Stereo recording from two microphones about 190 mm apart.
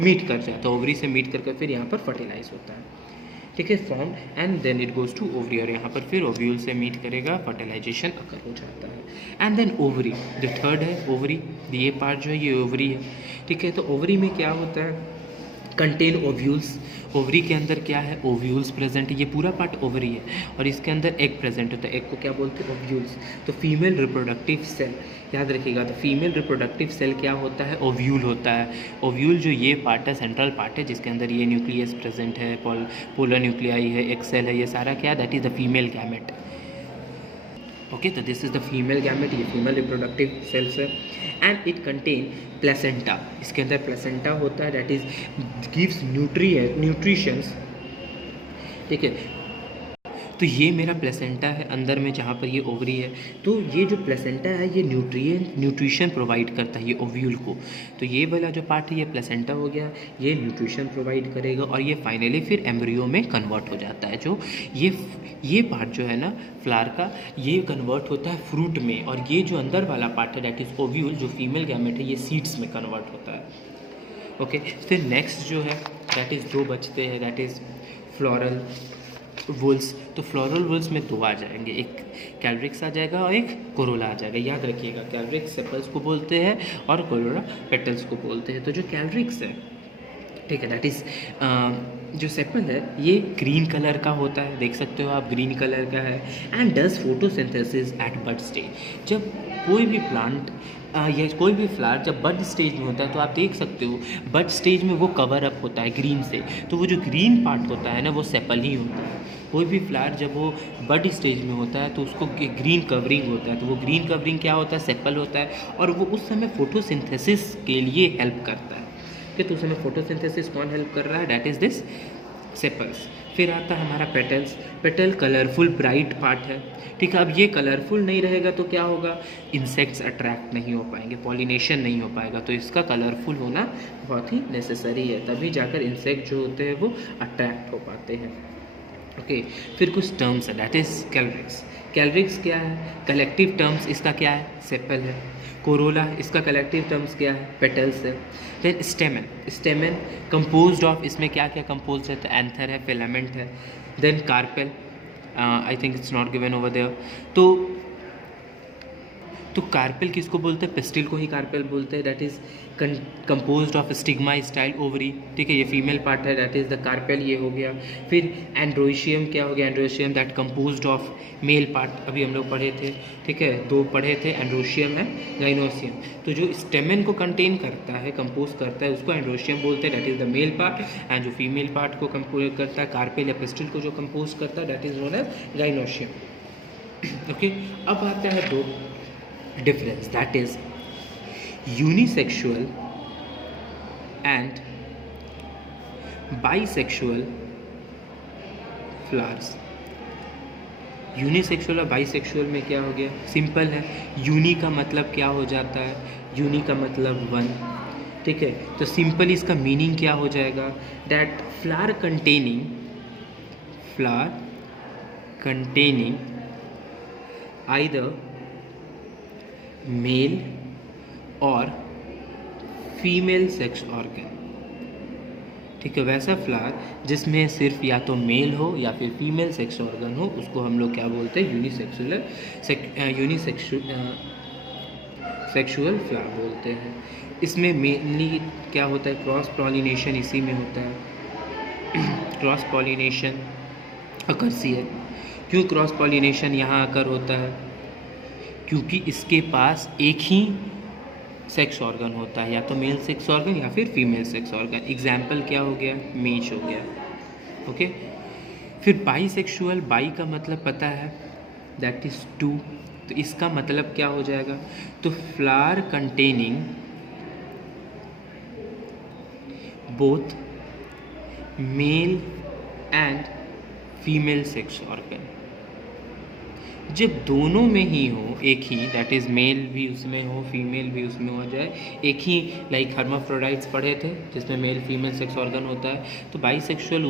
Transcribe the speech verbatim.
Meet कर जाता है, ओवरी से मीट करके फिर यहाँ पर फर्टिलाइज होता है, ठीक है, form and then it goes to ovary, और यहाँ पर फिर ओव्यूल से मीट करेगा, फर्टिलाइजेशन अकर हो जाता है। And then ovary, the third है ओवरी, ये पार्ट जो है ये ओवरी है, ठीक है। तो ओवरी में क्या होता है, कंटेन ओव्यूल्स, ओवरी के अंदर क्या है, ओव्यूल्स प्रेजेंट है, ये पूरा पार्ट ओवरी है, और इसके अंदर एग प्रेजेंट होता है, एग को क्या बोलते हैं, ओव्यूल्स। तो फीमेल रिप्रोडक्टिव सेल, याद रखिएगा, तो फीमेल रिप्रोडक्टिव सेल क्या होता है, ओव्यूल होता है। ओव्यूल जो ये पार्ट है, सेंट्रल पार्ट है, जिसके अंदर ये न्यूक्लियस प्रेजेंट है, पोल पोलर न्यूक्लियाई है, एक सेल है, ये सारा क्या, that is the female gamete. Okay, तो this is the female gamete, ये फीमेल रिप्रोडक्टिव सेल्स है। एंड इट कंटेन प्लेसेंटा, इसके अंदर प्लेसेंटा होता है, that is gives nutrient nutritions, ठीक है। तो ये मेरा प्लेसेंटा है अंदर में, जहाँ पर ये ओवरी है, तो ये जो प्लेसेंटा है ये न्यूट्रिएंट न्यूट्रिशन प्रोवाइड करता है ये ओव्यूल को। तो ये वाला जो पार्ट है ये प्लेसेंटा हो गया, ये न्यूट्रिशन प्रोवाइड करेगा, और ये फाइनली फिर एम्ब्रियो में कन्वर्ट हो जाता है। जो ये ये पार्ट जो है ना फ्लावर का, ये कन्वर्ट होता है फ्रूट में, और ये जो अंदर वाला पार्ट है दैट इज़ ओव्यूल, जो फीमेल गैमेट है, ये सीड्स में कन्वर्ट होता है। ओके, फिर नेक्स्ट जो है दैट इज़ दो बचते हैं, दैट इज़ फ्लोरल वुल्स। तो फ्लोरल वुल्स में दो आ जाएंगे, एक कैलरिक्स आ जाएगा और एक कोरोला आ जाएगा। याद रखिएगा, कैलरिक्स सेपल्स को बोलते हैं और कोरोला पेटल्स को बोलते हैं। तो जो कैलरिक्स है, ठीक है, दैट इज़ जो सेपल है ये ग्रीन कलर का होता है, देख सकते हो आप, ग्रीन कलर का है। And does photosynthesis eight bud stage. जब कोई भी प्लांट या कोई भी फ्लावर जब बड स्टेज में होता है, तो आप देख सकते हो बड स्टेज में वो कवर अप होता है ग्रीन से, तो वो जो ग्रीन पार्ट होता है ना वो सेपल ही होता है। कोई भी फ्लावर जब वो बड स्टेज में होता है तो उसको ग्रीन कवरिंग होता है, तो वो ग्रीन कवरिंग क्या होता है, सेपल होता है, और वो उस समय फोटोसिंथेसिस के लिए हेल्प करता है। कि तो उस समय फोटोसिंथेसिस कौन हेल्प कर रहा है, डैट इज़ दिस सेपल्स। फिर आता है हमारा petals. Petal colourful bright part है, ठीक है। अब ये कलरफुल नहीं रहेगा तो क्या होगा, इंसेक्ट्स अट्रैक्ट नहीं हो पाएंगे, पॉलिनेशन नहीं हो पाएगा, तो इसका कलरफुल होना बहुत ही नेसेसरी है, तभी जाकर इंसेक्ट जो होते हैं वो अट्रैक्ट हो पाते हैं। ओके okay, फिर कुछ टर्म्स है, दैट इज़ कैलरिक्स। कैलरिक्स क्या है, कलेक्टिव टर्म्स इसका क्या है, सेपल है। कोरोला, इसका कलेक्टिव टर्म्स क्या है, पेटल्स है। देन स्टेमन, स्टेमन कंपोज्ड ऑफ, इसमें क्या क्या कंपोज है, तो एंथर है, फिलामेंट है। Then carpel, I think it's not given over there. तो तो कार्पेल किसको बोलते हैं, पिस्टिल को ही कार्पेल बोलते हैं, that is composed of stigma style ovary, ठीक है, ये फीमेल पार्ट है, दैट इज़ द कार्पेल, ये हो गया। फिर एंड्रोशियम क्या हो गया, androecium that composed of male part, अभी हम लोग पढ़े थे, ठीक है, दो पढ़े थे, एंड्रोशियम है, गाइनोसियम। तो जो स्टेमन को कंटेन करता है, कंपोज करता है, उसको एंड्रोशियम बोलते हैं, that is the male part. And जो फीमेल पार्ट को कंपोज करता है, कार्पेल या पिस्टिल को जो कंपोज करता है, that is known as gynoecium. Okay, अब आता है दो difference, that is unisexual and bisexual flowers. Unisexual और बाइसेक्सुअल में क्या हो गया, सिंपल है, यूनी का मतलब क्या हो जाता है, यूनी का मतलब वन, ठीक है। तो सिंपल इसका मीनिंग क्या हो जाएगा, that flower containing flower containing either mail और फीमेल सेक्स ऑर्गन, ठीक है। वैसा फ्लावर जिसमें सिर्फ या तो मेल हो या फिर फीमेल सेक्स ऑर्गन हो, उसको हम लोग क्या बोलते हैं, यूनिसेक्सुअल यूनिसेक्सुअल सेक्सुअल फ्लावर बोलते हैं। इसमें मेनली क्या होता है, क्रॉस पॉलिनेशन इसी में होता है, क्रॉस पॉलिनेशन अकर्सी है। क्यों क्रॉस पॉलिनेशन यहाँ अकर होता है, क्योंकि इसके पास एक ही सेक्स ऑर्गन होता है, या तो मेल सेक्स ऑर्गन या फिर फीमेल सेक्स ऑर्गन। एग्जाम्पल क्या हो गया, मेच हो गया। ओके, फिर बाईसेक्सुअल, बाई का मतलब पता है, दैट इज़ टू। तो इसका मतलब क्या हो जाएगा, तो flower containing both male and female sex organ. जब दोनों में ही हो एक ही, दैट इज़ मेल भी उसमें हो फीमेल भी उसमें हो जाए, एक ही, लाइक हर्माफ्रोडाइट्स पढ़े थे जिसमें मेल फीमेल सेक्स ऑर्गन होता है, तो बाईसेक्सुअल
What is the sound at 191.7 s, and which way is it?
Speech, 50° right (ahead or behind).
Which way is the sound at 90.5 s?
50° right (ahead or behind).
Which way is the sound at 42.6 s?
50° right (ahead or behind).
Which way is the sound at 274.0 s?
50° right (ahead or behind).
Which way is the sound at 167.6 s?
55° right (ahead or behind).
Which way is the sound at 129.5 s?
45° right (ahead or behind).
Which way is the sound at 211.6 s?
55° right (ahead or behind).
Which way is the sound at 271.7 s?
45° right (ahead or behind).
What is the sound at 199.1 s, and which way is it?
Speech, 50° right (ahead or behind).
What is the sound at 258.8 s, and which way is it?
A man's voice, 50° right (ahead or behind).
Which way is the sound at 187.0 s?
40° right (ahead or behind).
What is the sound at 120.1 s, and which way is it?
A woman's voice, 55° right (ahead or behind).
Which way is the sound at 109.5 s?
40° right (ahead or behind).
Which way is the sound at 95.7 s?
50° right (ahead or behind).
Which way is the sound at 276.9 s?
45° right (ahead or behind).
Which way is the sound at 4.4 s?
55° right (ahead or behind).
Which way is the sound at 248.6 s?
50° right (ahead or behind).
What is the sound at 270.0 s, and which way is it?
A man's voice, 45° right (ahead or behind).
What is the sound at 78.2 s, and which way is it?
Speech, 50° right (ahead or behind).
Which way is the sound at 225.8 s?
45° right (ahead or behind).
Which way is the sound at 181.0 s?
35° right (ahead or behind).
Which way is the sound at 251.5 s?
40° right (ahead or behind).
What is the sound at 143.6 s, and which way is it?
A man's voice, 45° right (ahead or behind).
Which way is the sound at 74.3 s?
45° right (ahead or behind).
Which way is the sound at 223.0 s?
55° right (ahead or behind).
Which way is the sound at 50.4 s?
45° right (ahead or behind).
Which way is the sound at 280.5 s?
50° right (ahead or behind).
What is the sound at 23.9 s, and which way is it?
Speech, 50° right (ahead or behind).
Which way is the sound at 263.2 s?
50° right (ahead or behind).